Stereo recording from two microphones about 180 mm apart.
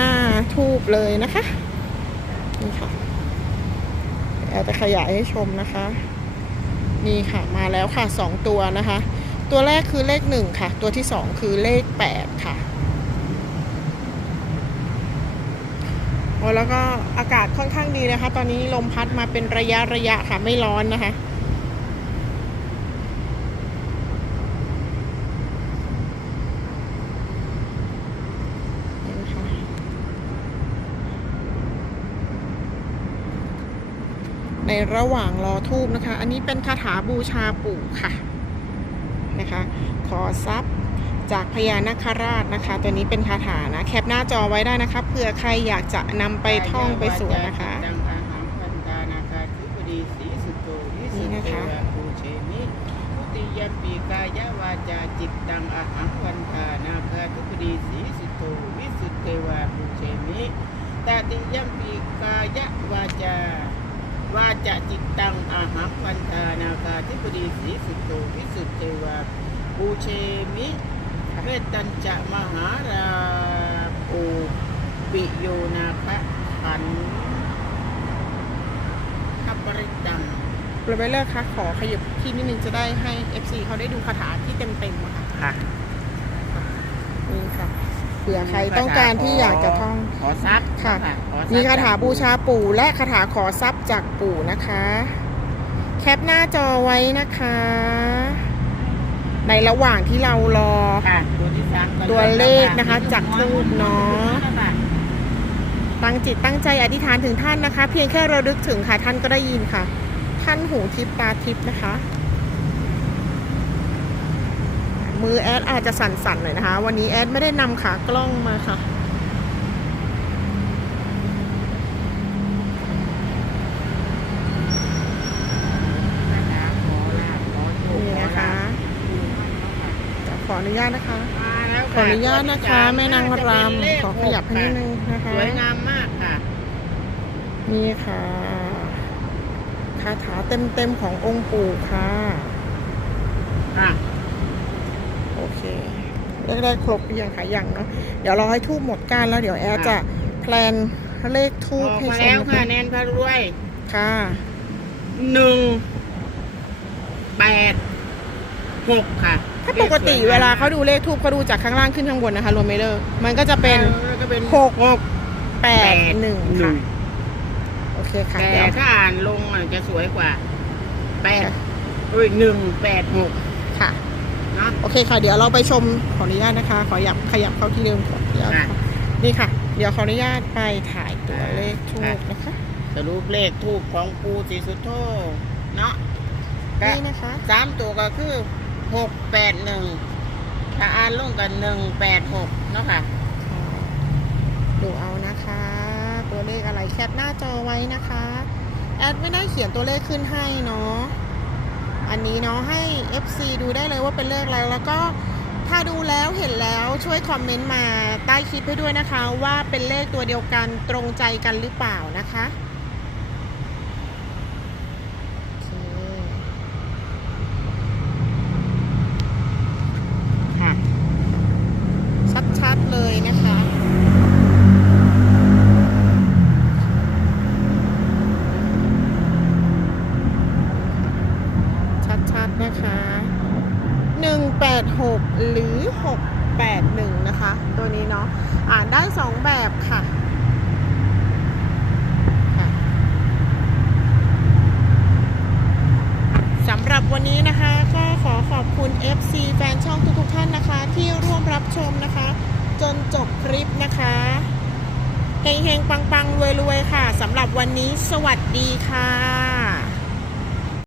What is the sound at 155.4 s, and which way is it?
Speech, 60° right (ahead or behind).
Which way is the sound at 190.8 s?
30° right (ahead or behind).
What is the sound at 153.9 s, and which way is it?
Speech, 15° left (ahead or behind).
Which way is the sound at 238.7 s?
20° left (ahead or behind).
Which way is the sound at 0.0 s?
10° left (ahead or behind).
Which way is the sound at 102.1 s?
15° left (ahead or behind).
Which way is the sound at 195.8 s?
20° left (ahead or behind).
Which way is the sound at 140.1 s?
15° left (ahead or behind).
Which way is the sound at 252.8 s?
65° left (ahead or behind).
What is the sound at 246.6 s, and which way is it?
Vehicle, 10° left (ahead or behind).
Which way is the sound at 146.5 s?
15° left (ahead or behind).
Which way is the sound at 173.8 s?
20° left (ahead or behind).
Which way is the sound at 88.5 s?
15° left (ahead or behind).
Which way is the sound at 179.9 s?
5° right (ahead or behind).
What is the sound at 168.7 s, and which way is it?
Speech, 65° right (ahead or behind).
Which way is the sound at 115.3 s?
15° left (ahead or behind).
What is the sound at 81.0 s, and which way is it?
Speech, 10° left (ahead or behind).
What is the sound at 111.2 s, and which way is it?
Speech, 15° left (ahead or behind).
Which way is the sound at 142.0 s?
15° left (ahead or behind).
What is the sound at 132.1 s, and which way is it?
Speech, 30° left (ahead or behind).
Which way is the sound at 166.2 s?
15° left (ahead or behind).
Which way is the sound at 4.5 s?
15° left (ahead or behind).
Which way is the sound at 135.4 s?
55° right (ahead or behind).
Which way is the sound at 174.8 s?
30° left (ahead or behind).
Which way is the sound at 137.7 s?
15° left (ahead or behind).